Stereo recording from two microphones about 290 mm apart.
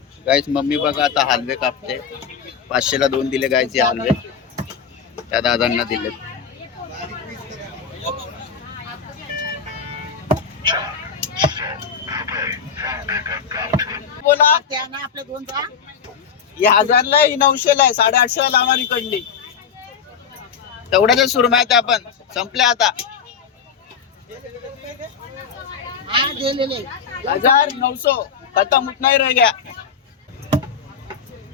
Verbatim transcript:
गाईस mummy बघा आता हलवे कापते. पाचशेला दोन दिले गाईचे हलवे, त्या दादांना दिले. बोला त्यांना आपल्या दोनचा ही हजारला ही नऊशेला आहे, साडे आठशेला लावणार इकडली. तेवढ्याच सुरमय ते आपण संपले आता. हजार नऊ सौ खत्म, उतना ही रह गया.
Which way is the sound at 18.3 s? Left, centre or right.
Left.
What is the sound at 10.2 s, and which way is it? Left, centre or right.
Chop, centre.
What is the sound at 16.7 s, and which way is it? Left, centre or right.
Speech, left.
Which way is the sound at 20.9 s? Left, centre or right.
Centre.